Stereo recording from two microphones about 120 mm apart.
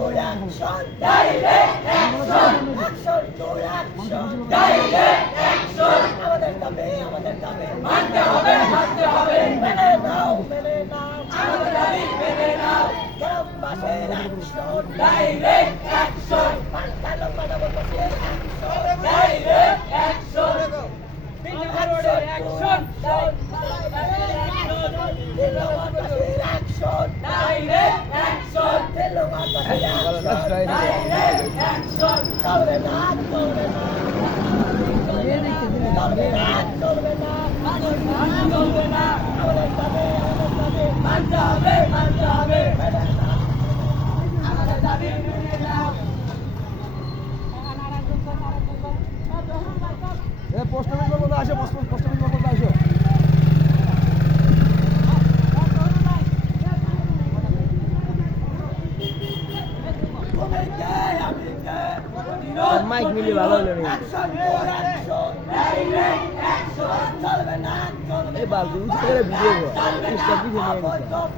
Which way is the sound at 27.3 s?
40° left (ahead or behind).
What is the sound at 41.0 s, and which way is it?
Vehicle, 35° left (ahead or behind).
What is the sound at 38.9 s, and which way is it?
Vehicle, 40° left (ahead or behind).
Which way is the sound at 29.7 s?
30° left (ahead or behind).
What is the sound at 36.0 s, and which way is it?
Speech, 35° left (ahead or behind).